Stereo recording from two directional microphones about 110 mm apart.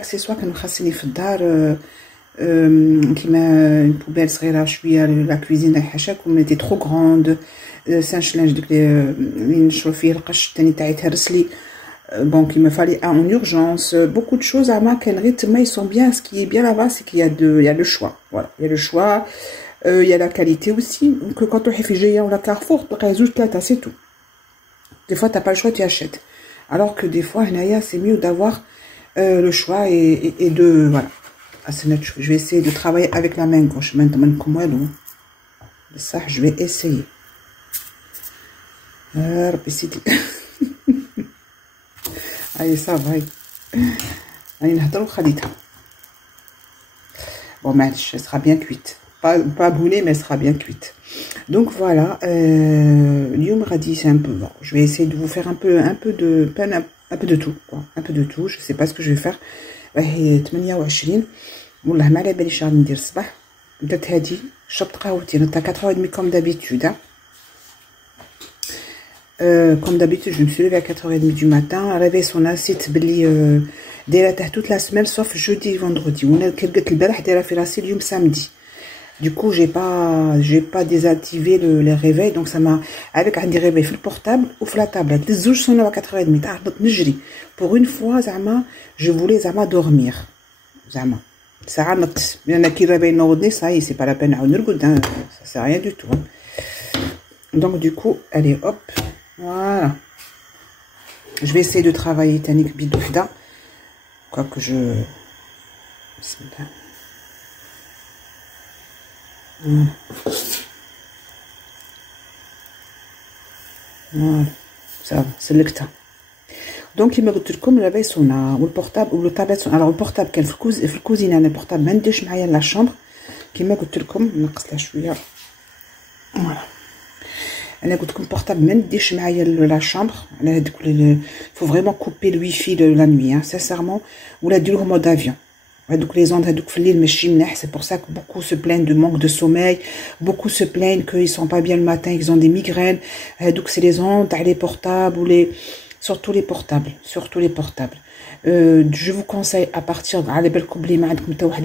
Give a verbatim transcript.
اكسسوار كانوا خاصني في الدار كيما بوبيل صغيره شويه لا كوزين يحاشاكم مي تي ترو غروند سانش لانج ديك اللي نشرب فيه القش الثاني تاعي تهرس لي bon il me fallait un en urgence beaucoup de choses à ma quel rythme ils sont bien. Ce qui est bien là-bas c'est qu'il y a de il y a le choix, voilà, il y a le choix, euh, il y a la qualité aussi. Donc quand on fait Géant ou la Carrefour tu résout là c'est tout. Des fois t'as pas le choix, tu achètes, alors que des fois Naya c'est mieux d'avoir euh, le choix et, et, et de voilà. Je vais essayer de travailler avec la main gauche maintenant comme moi donc ça je vais essayer. Euh, Allez, ça va. Allez, نهضروا خليتها. Bon, معلش, elle sera bien cuite. Pas, pas brûlée, mais elle sera bien cuite. Donc voilà, euh, اليوم غادي c'est un peu bon. Je vais essayer de vous faire un peu, un peu de, un, un peu de tout, quoi. Un peu de tout. Je sais pas ce que je vais faire. هي ثمانية وعشرين. والله ما على باليش غادي ندير الصباح. بدات هادي شربت قهوتي نتا quatre heures trente comme d'habitude. Hein. Euh, comme d'habitude, je me suis levée à quatre heures trente du matin. Réveil son assiette, bli déjà toute la semaine sauf jeudi et vendredi. On a quelques البارح دايره في راسي اليوم samedi. Du coup, j'ai pas j'ai pas désactivé le les réveils, donc ça m'a avec عندي réveil في البورتable ou في la tablette. Les زوج صونوا à quatre heures trente. تعرضت نجري. Pour une fois, زعما je voulais زعما dormir. زعما ساعه نط لان كي réveil نوضني ça y c'est pas la peine نعاود نرقد. Ça sert à rien du tout. Donc du coup, allez hop. Voilà. Je vais essayer de travailler Tanik Bidoufda. Quoique je... Bismillah. Voilà. Voilà. Ça va, c'est le temps. Donc il me dit comme le réveil sonne ou le portable ou le tablette sonne. Alors le portable كان في الكوزينه انا البورتable ما نديرش معايا لا شامبر كيما قلت لكم نقص له شويه. Voilà. انا قلت لكم بورتابل ما نديش معايا لا شامبر على هذوك فو فريمون كوبي الويفي لا نوي سانسيرمون ولا ديروه مود افيون هذوك لي زوند هذوك في الليل ماشي مليح. سي بور سا كو بوكو سو بلين دو مانك دو سوميل بوكو سو بلين كو ils sont pas bien le matin, ils ont des migraines. هذوك سي لي زوند تاع لي بورتابل و لي surtout les portables surtout les portables. euh, je vous conseille à partir على بالكم بلي ما عندكم حتى واحد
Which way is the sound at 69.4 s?
20° left (ahead or behind).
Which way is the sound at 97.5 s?
20° left (ahead or behind).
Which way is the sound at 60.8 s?
30° left (ahead or behind).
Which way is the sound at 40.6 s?
25° left (ahead or behind).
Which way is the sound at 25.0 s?
35° left (ahead or behind).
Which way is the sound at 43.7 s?
30° left (ahead or behind).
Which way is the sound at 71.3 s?
25° left (ahead or behind).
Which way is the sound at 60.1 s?
60° left (ahead or behind).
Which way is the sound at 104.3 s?
20° left (ahead or behind).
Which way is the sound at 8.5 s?
25° left (ahead or behind).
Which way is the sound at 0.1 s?
30° left (ahead or behind).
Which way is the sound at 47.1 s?
30° left (ahead or behind).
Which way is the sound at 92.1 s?
25° left (ahead or behind).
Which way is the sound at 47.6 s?
25° left (ahead or behind).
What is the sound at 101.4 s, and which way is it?
Speech, 25° left (ahead or behind).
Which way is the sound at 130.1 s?
5° left (ahead or behind).